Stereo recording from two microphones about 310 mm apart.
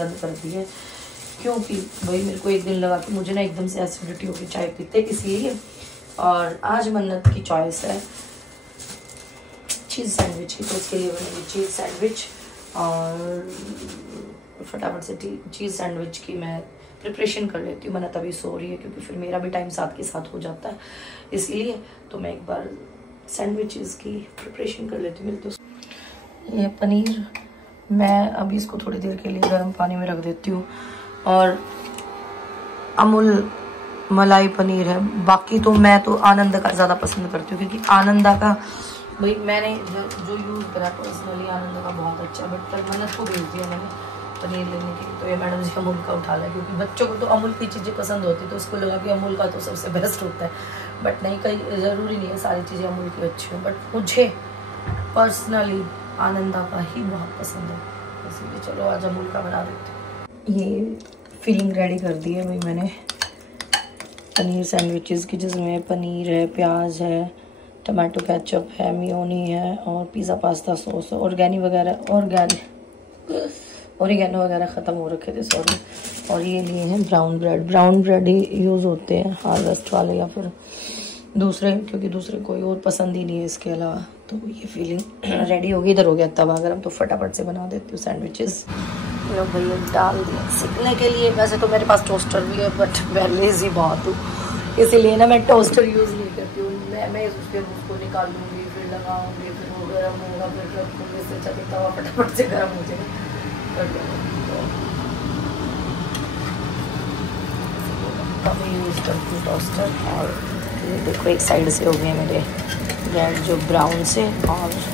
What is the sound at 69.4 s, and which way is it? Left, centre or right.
Speech, centre.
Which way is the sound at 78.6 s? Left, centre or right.
Right.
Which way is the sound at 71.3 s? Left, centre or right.
Centre.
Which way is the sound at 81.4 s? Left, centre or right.
Centre.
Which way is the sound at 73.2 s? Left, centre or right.
Centre.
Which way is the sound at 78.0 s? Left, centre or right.
Centre.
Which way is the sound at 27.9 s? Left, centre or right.
Centre.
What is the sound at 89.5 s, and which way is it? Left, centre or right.
Speech, centre.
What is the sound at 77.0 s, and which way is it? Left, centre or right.
A woman's voice, right.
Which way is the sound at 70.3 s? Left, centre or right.
Centre.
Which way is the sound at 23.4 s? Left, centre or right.
Centre.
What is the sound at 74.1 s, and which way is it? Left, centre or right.
Speech, centre.